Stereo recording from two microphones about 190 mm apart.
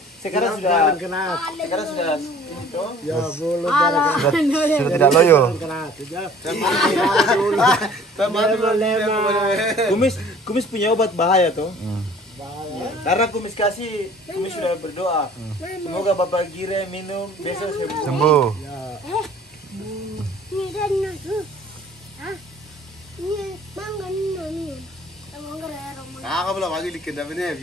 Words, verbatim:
Sekarang sudah sekarang sudah itu. Ya belum. Sudah tidak loyo. Kumis kumis punya obat bahaya tuh. Karena kumis kasih, kumis sudah berdoa. Semoga Bapak Gire minum besok sembuh. Sembuh. Ah, belum lagi dikit tapi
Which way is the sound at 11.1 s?
35° left (ahead or behind).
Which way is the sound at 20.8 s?
Centre (ahead or behind).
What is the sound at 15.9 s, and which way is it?
Speech, 30° left (ahead or behind).